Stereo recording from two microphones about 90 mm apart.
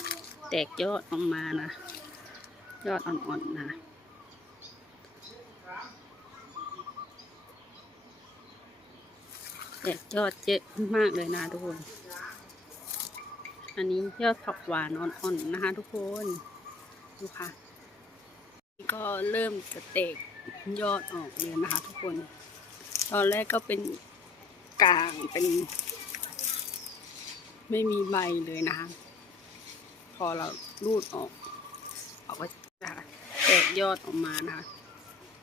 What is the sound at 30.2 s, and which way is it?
Speech, 35° left (ahead or behind).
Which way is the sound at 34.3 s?
15° left (ahead or behind).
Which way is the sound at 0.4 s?
5° left (ahead or behind).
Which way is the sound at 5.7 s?
20° right (ahead or behind).